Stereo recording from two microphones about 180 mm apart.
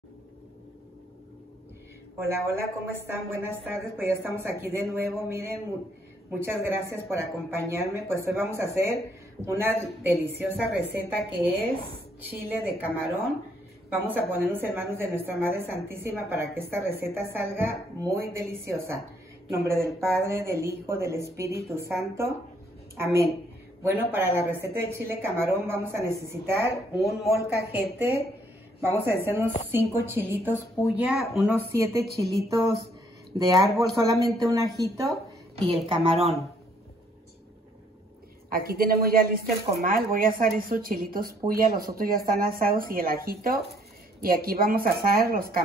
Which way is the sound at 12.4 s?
10° right (ahead or behind).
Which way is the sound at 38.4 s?
55° right (ahead or behind).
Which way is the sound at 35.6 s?
30° right (ahead or behind).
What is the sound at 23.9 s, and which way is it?
A woman's voice, 10° right (ahead or behind).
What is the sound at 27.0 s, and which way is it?
A woman's voice, centre (ahead or behind).